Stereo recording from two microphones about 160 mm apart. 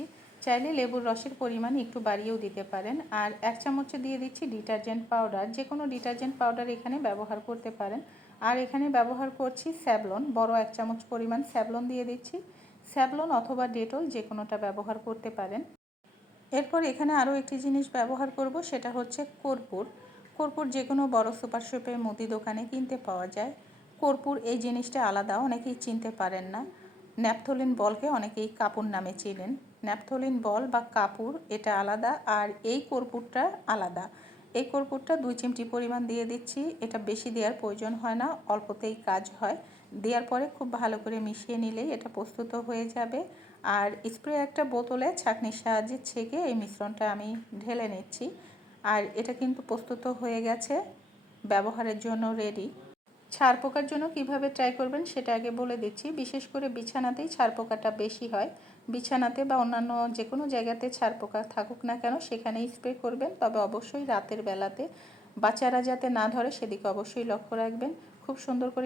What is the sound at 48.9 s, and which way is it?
A woman's voice, 30° left (ahead or behind).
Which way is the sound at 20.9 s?
35° left (ahead or behind).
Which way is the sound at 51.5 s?
35° left (ahead or behind).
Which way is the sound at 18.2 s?
40° left (ahead or behind).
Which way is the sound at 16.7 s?
45° left (ahead or behind).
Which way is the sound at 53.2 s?
5° left (ahead or behind).